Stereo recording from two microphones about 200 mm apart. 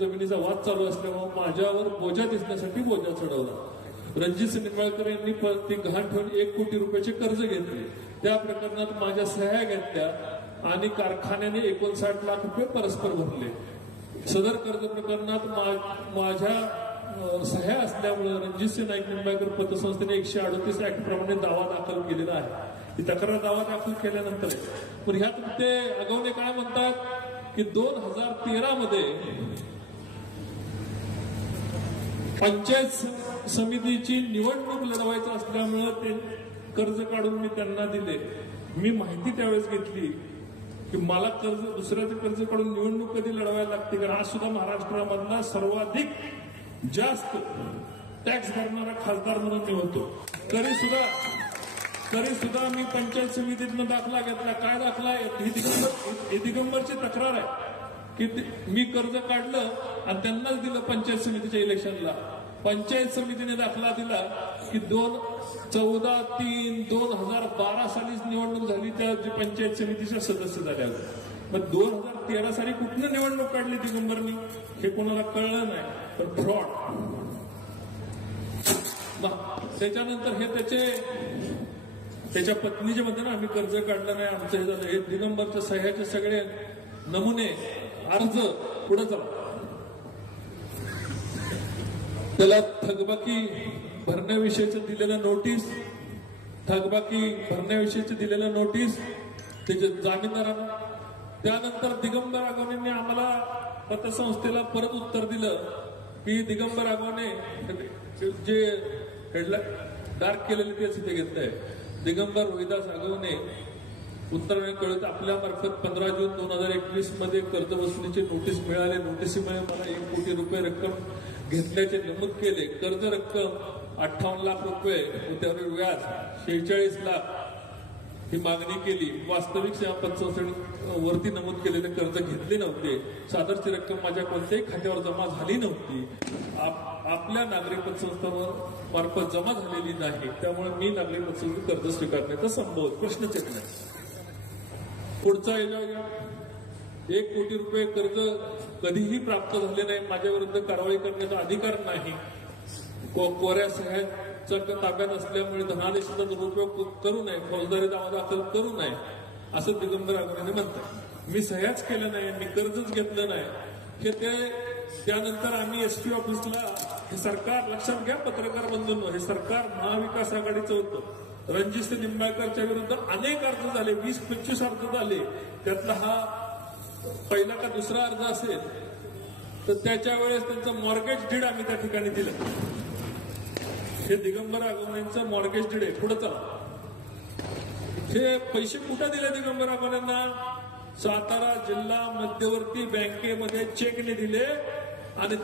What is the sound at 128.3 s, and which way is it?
A man's voice, 60° right (ahead or behind).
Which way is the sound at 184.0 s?
60° right (ahead or behind).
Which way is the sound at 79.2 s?
60° right (ahead or behind).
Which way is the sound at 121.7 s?
60° right (ahead or behind).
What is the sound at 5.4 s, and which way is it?
A man's voice, 60° right (ahead or behind).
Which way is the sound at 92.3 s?
65° right (ahead or behind).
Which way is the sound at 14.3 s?
60° right (ahead or behind).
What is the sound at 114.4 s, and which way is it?
A man's voice, 60° right (ahead or behind).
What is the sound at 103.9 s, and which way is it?
A man's voice, 60° right (ahead or behind).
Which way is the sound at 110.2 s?
60° right (ahead or behind).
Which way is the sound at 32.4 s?
60° right (ahead or behind).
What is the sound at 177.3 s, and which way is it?
Music, 60° right (ahead or behind).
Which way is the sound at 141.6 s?
60° right (ahead or behind).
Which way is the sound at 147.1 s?
65° right (ahead or behind).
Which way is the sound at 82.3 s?
60° right (ahead or behind).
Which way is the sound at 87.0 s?
60° right (ahead or behind).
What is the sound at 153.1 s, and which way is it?
A man's voice, 60° right (ahead or behind).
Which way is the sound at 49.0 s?
60° right (ahead or behind).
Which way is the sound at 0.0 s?
60° right (ahead or behind).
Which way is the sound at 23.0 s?
60° right (ahead or behind).